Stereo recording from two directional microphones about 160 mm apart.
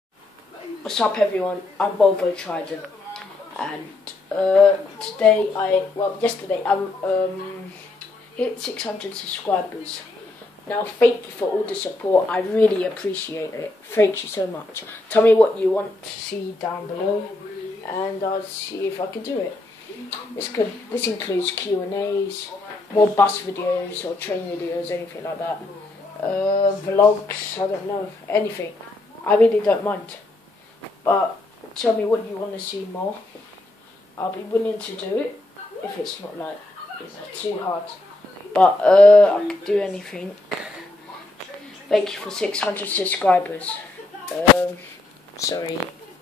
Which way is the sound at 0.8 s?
5° left (ahead or behind).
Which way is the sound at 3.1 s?
5° left (ahead or behind).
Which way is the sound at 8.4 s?
5° left (ahead or behind).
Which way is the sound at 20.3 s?
15° left (ahead or behind).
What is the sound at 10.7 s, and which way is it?
Speech, 10° left (ahead or behind).